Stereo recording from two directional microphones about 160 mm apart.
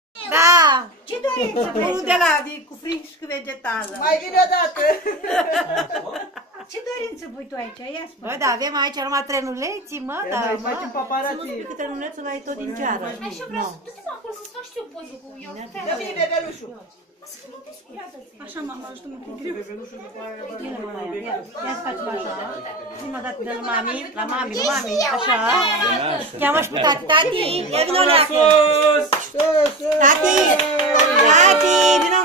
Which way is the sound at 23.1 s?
10° right (ahead or behind).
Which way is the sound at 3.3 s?
10° left (ahead or behind).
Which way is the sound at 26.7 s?
30° right (ahead or behind).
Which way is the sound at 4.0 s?
65° left (ahead or behind).